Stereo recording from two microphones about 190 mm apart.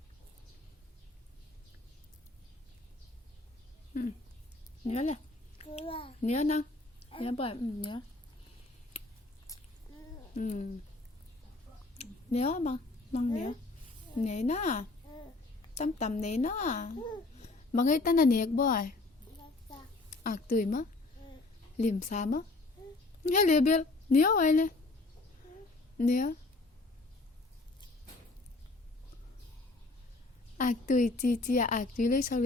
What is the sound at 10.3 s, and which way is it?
A woman's voice, 35° left (ahead or behind).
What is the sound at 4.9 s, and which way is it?
A child's voice, 35° left (ahead or behind).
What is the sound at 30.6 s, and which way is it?
A woman's voice, 45° left (ahead or behind).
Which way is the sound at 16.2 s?
35° left (ahead or behind).